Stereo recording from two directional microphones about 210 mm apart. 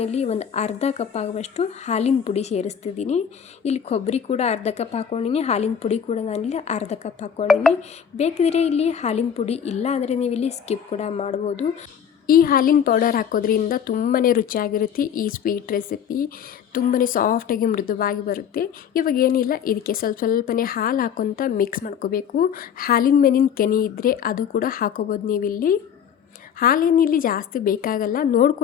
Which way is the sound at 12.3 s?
45° left (ahead or behind).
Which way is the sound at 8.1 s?
30° left (ahead or behind).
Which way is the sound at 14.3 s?
45° left (ahead or behind).